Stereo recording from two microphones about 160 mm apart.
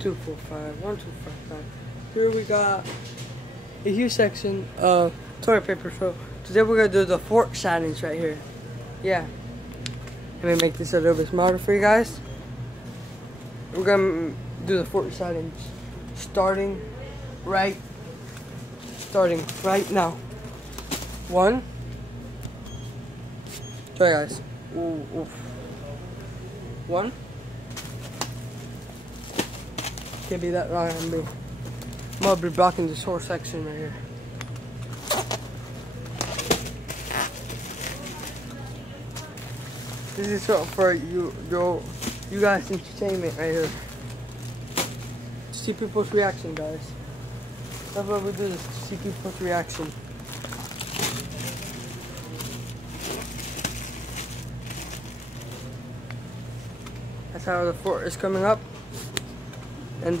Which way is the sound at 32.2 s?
5° right (ahead or behind).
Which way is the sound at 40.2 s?
20° right (ahead or behind).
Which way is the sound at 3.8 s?
55° left (ahead or behind).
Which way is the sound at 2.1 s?
45° left (ahead or behind).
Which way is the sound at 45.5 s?
30° right (ahead or behind).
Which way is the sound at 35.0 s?
25° left (ahead or behind).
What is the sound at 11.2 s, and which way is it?
Speech, 30° right (ahead or behind).